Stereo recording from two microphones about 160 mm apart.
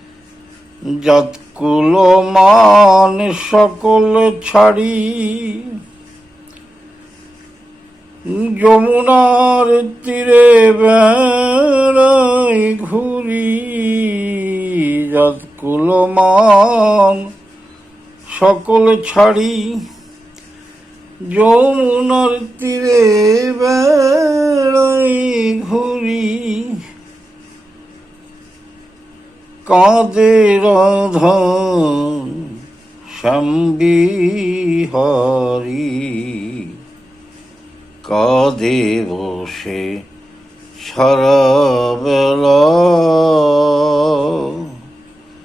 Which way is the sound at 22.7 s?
20° right (ahead or behind).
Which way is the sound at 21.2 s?
10° right (ahead or behind).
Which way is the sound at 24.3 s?
20° right (ahead or behind).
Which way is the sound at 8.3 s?
10° right (ahead or behind).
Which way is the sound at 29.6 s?
5° right (ahead or behind).